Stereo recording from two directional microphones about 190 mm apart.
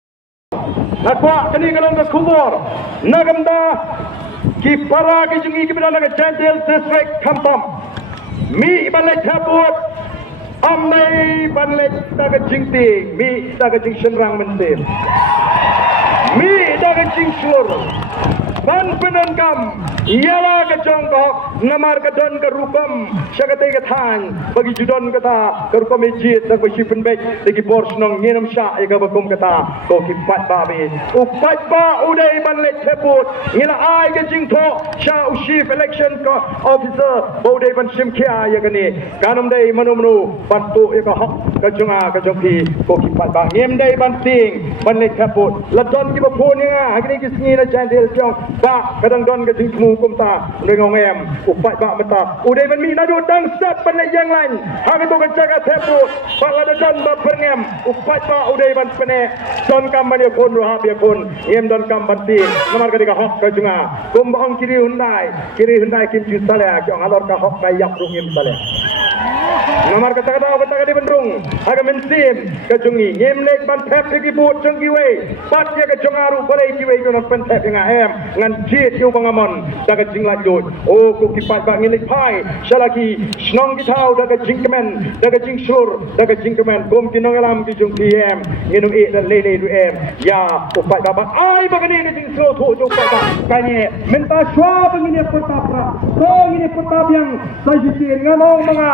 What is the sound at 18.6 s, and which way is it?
Speech, 45° left (ahead or behind).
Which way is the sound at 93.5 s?
40° left (ahead or behind).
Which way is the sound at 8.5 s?
45° left (ahead or behind).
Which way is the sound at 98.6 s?
55° left (ahead or behind).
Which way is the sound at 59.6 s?
45° left (ahead or behind).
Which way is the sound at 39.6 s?
40° left (ahead or behind).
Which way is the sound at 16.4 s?
45° left (ahead or behind).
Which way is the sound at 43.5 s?
50° left (ahead or behind).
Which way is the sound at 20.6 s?
45° left (ahead or behind).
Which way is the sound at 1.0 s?
30° left (ahead or behind).